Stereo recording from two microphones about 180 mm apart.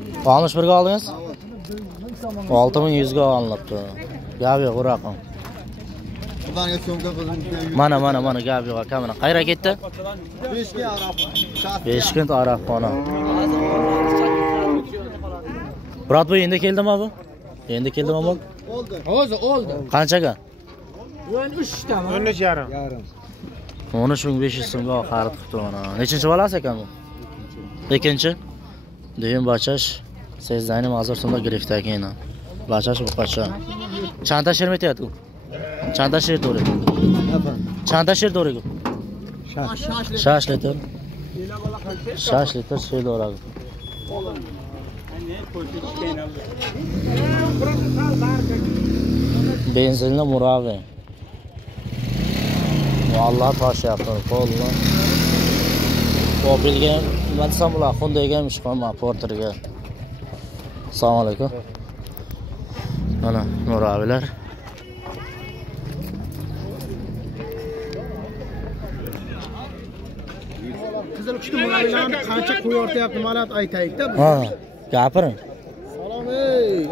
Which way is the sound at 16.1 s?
10° right (ahead or behind).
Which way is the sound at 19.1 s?
90° right.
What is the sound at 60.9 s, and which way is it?
Speech, 20° right (ahead or behind).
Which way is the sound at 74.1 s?
15° right (ahead or behind).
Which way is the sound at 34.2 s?
20° right (ahead or behind).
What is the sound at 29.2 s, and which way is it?
Speech, 25° right (ahead or behind).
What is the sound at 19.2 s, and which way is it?
Speech, 90° right.